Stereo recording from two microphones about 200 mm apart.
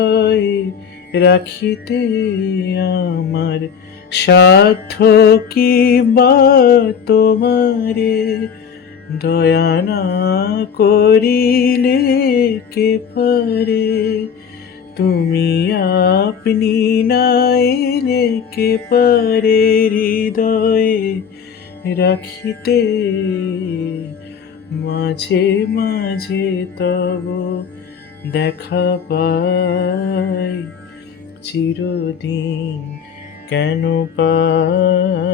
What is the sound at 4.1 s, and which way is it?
Mantra, 60° left (ahead or behind).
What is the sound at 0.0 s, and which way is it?
Music, 55° left (ahead or behind).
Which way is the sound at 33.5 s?
60° left (ahead or behind).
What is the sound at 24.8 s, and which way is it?
Music, 55° left (ahead or behind).